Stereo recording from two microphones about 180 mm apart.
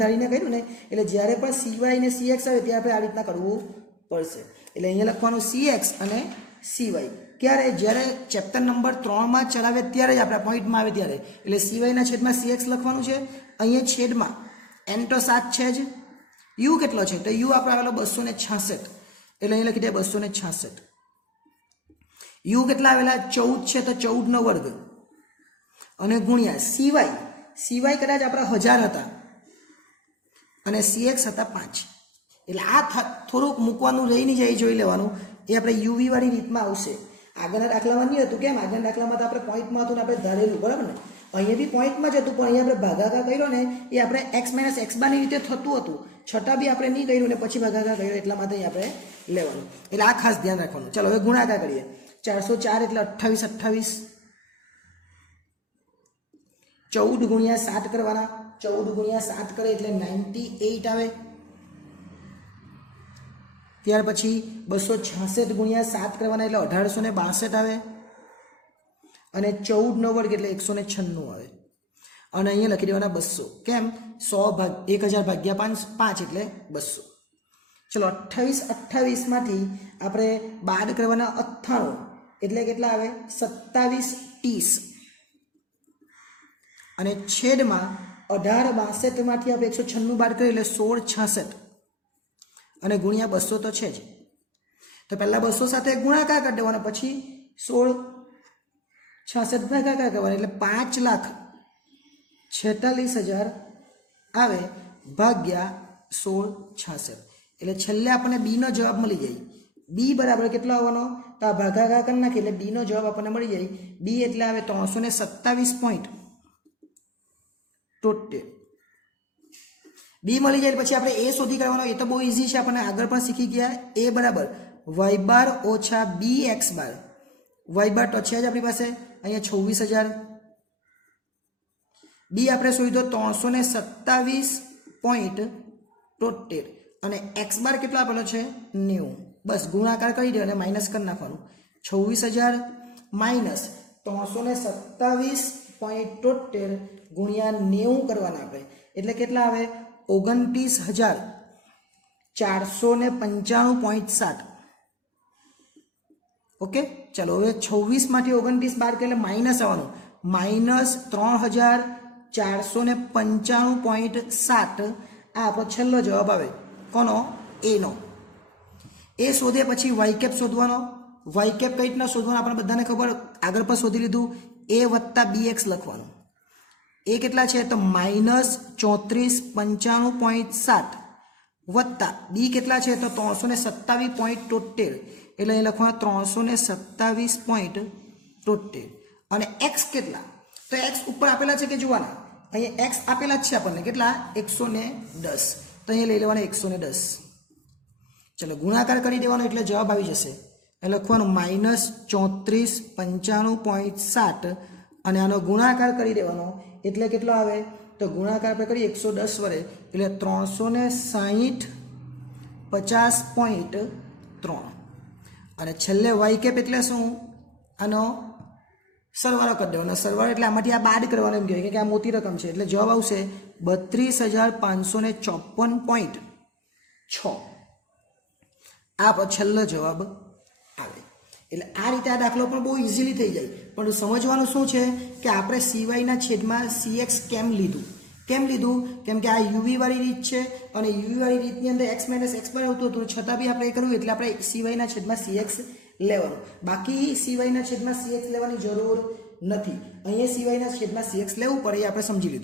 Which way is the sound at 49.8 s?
60° left (ahead or behind).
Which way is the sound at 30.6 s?
60° left (ahead or behind).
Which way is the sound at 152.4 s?
45° left (ahead or behind).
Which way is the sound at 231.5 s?
55° left (ahead or behind).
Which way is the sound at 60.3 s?
55° left (ahead or behind).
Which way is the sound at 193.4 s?
55° left (ahead or behind).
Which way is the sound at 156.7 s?
60° left (ahead or behind).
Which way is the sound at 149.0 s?
60° left (ahead or behind).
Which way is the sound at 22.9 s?
50° left (ahead or behind).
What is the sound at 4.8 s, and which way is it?
Speech, 65° left (ahead or behind).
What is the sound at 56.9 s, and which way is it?
A woman's voice, 60° left (ahead or behind).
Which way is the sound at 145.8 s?
60° left (ahead or behind).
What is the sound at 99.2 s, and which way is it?
A man's voice, 60° left (ahead or behind).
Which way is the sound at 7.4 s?
65° left (ahead or behind).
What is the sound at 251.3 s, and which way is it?
Speech, 45° left (ahead or behind).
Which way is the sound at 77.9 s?
65° left (ahead or behind).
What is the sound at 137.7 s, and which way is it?
A woman's voice, 55° left (ahead or behind).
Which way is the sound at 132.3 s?
55° left (ahead or behind).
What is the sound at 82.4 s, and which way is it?
A woman's voice, 70° left (ahead or behind).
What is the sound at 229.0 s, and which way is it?
Speech, 60° left (ahead or behind).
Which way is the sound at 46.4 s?
55° left (ahead or behind).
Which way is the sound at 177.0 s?
60° left (ahead or behind).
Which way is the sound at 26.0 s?
55° left (ahead or behind).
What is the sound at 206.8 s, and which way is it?
A woman's voice, 65° left (ahead or behind).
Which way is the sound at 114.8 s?
60° left (ahead or behind).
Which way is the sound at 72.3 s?
60° left (ahead or behind).